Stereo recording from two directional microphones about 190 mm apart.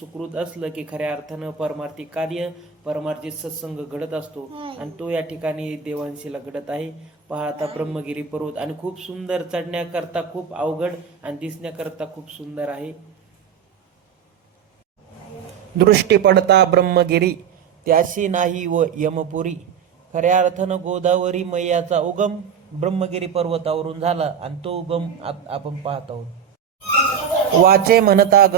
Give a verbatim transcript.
सुकृत असलं की खऱ्या अर्थानं परमार्थिक कार्य परमार्थिक सत्संग घडत असतो आणि तो या ठिकाणी देवांशीला घडत आहे. पहा आता ब्रह्मगिरी पर्वत आणि खूप सुंदर, चढण्याकरता खूप अवघड आणि दिसण्याकरता खूप सुंदर आहे. दृष्टी पडता ब्रह्मगिरी त्याशी नाही व यमपुरी. खऱ्या अर्थानं गोदावरी मैयाचा उगम ब्रह्मगिरी पर्वतावरून झाला आणि तो उगम आपण पाहत आहोत. वाचे म्हणता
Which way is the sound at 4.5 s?
25° right (ahead or behind).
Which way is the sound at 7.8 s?
5° right (ahead or behind).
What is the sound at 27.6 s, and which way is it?
A man's voice, 55° right (ahead or behind).